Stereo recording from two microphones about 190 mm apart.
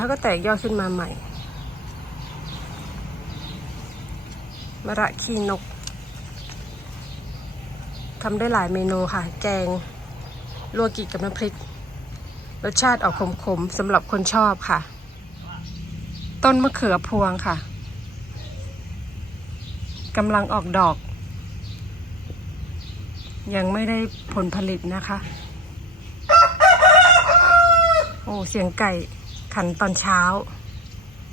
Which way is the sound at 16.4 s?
5° left (ahead or behind).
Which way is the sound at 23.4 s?
10° left (ahead or behind).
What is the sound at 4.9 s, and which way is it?
A woman's voice, 10° left (ahead or behind).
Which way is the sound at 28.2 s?
5° left (ahead or behind).